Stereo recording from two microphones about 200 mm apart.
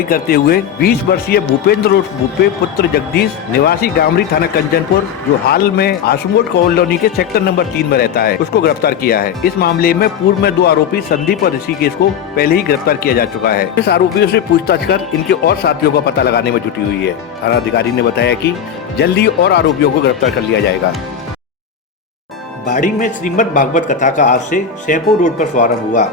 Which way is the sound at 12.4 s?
50° left (ahead or behind).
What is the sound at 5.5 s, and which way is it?
Speech, 50° left (ahead or behind).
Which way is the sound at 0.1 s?
50° left (ahead or behind).